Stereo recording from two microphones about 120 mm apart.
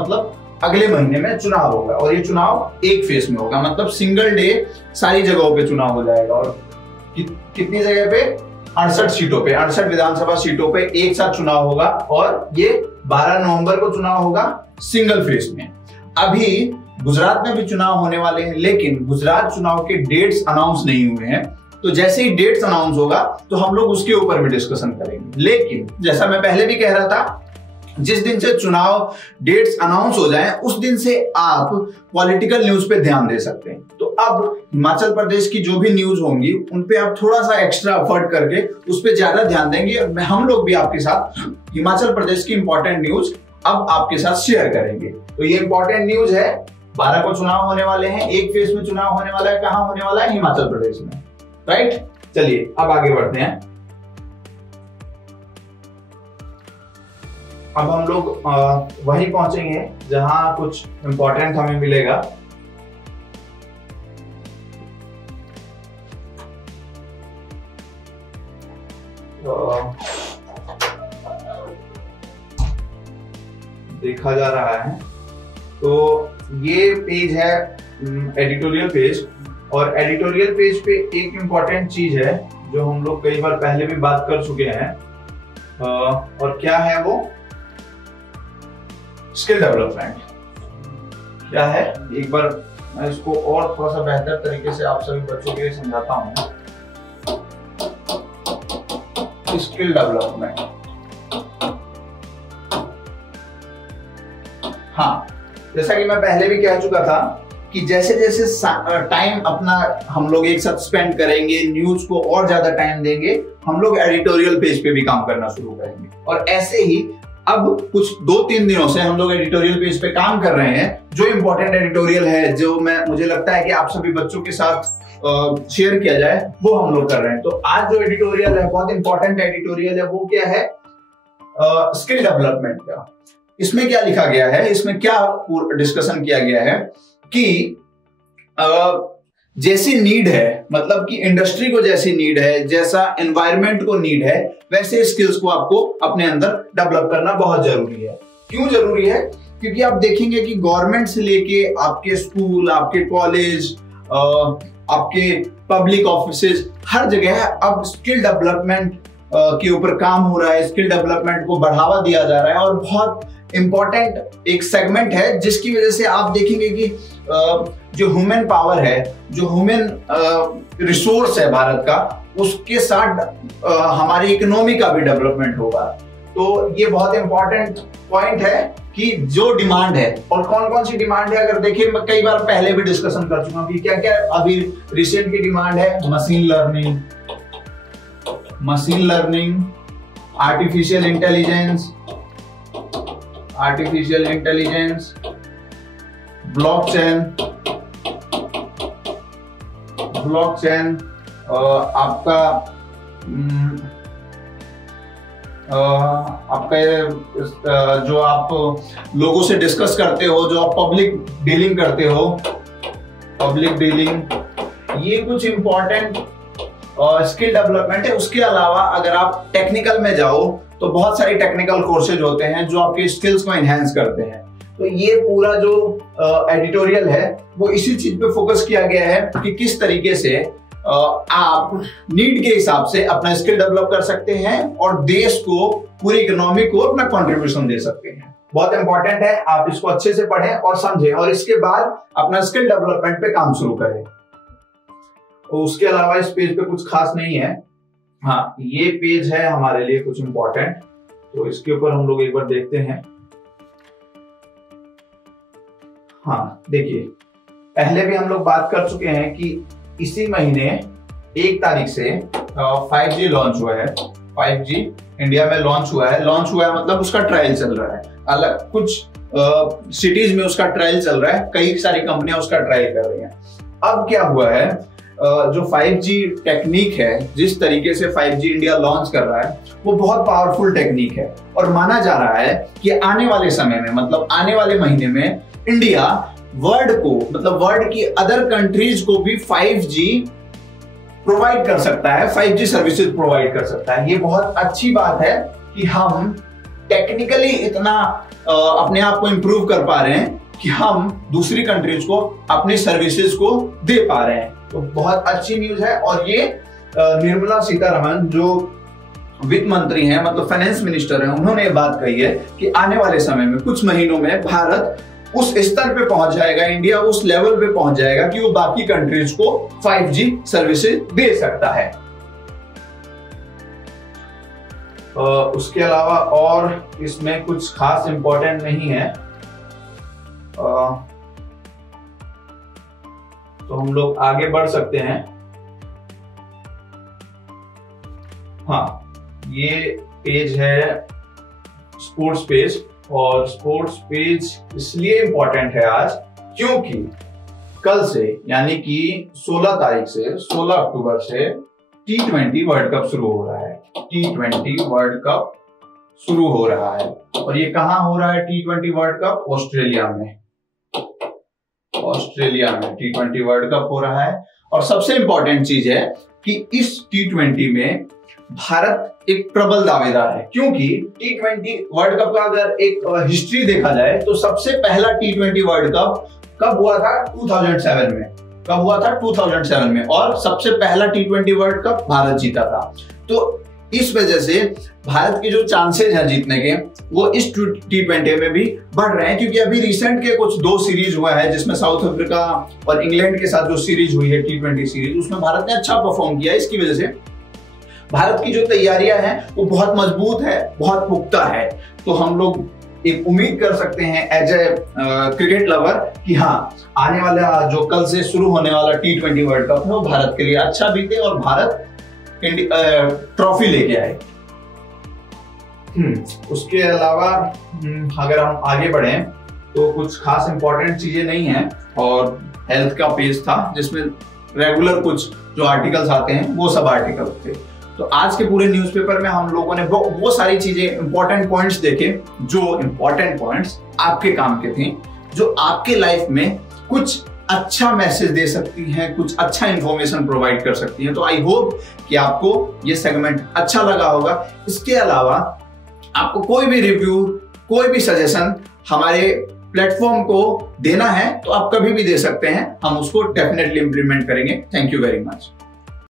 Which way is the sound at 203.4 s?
Centre (ahead or behind).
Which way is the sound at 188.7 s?
5° right (ahead or behind).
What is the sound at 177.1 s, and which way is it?
Speech, centre (ahead or behind).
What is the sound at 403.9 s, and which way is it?
Speech, centre (ahead or behind).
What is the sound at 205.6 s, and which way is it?
Speech, centre (ahead or behind).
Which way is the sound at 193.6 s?
Centre (ahead or behind).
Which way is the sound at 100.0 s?
Centre (ahead or behind).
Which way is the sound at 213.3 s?
5° right (ahead or behind).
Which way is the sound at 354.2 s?
Centre (ahead or behind).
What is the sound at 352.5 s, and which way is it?
Speech, 5° left (ahead or behind).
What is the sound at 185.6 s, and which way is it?
Speech, centre (ahead or behind).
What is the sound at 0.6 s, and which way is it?
Speech, centre (ahead or behind).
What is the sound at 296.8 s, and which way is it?
A man's voice, centre (ahead or behind).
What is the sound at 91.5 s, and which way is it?
Speech, 5° left (ahead or behind).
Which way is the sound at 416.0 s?
Centre (ahead or behind).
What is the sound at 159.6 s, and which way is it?
Speech, centre (ahead or behind).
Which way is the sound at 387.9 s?
Centre (ahead or behind).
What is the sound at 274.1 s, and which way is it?
Speech, centre (ahead or behind).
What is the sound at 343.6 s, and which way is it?
Speech, centre (ahead or behind).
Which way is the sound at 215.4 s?
5° right (ahead or behind).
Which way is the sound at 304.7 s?
20° left (ahead or behind).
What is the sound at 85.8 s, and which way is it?
Speech, centre (ahead or behind).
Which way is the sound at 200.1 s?
Centre (ahead or behind).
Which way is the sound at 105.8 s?
5° left (ahead or behind).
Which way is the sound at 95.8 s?
Centre (ahead or behind).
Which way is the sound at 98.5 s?
Centre (ahead or behind).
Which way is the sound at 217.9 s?
Centre (ahead or behind).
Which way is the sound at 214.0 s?
Centre (ahead or behind).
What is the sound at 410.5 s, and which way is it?
Speech, centre (ahead or behind).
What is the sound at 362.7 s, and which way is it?
Speech, 5° right (ahead or behind).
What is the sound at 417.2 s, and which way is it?
Speech, centre (ahead or behind).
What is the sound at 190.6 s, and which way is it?
Speech, 5° right (ahead or behind).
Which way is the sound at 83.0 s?
Centre (ahead or behind).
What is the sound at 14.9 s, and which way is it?
Speech, centre (ahead or behind).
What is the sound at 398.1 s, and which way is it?
Speech, 5° left (ahead or behind).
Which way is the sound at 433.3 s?
Centre (ahead or behind).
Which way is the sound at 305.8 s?
Centre (ahead or behind).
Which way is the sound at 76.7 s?
Centre (ahead or behind).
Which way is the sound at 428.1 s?
Centre (ahead or behind).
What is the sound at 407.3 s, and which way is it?
Speech, centre (ahead or behind).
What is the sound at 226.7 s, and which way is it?
Speech, 5° left (ahead or behind).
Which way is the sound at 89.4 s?
Centre (ahead or behind).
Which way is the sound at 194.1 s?
15° right (ahead or behind).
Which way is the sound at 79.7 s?
Centre (ahead or behind).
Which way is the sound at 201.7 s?
15° right (ahead or behind).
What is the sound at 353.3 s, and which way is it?
Speech, 10° right (ahead or behind).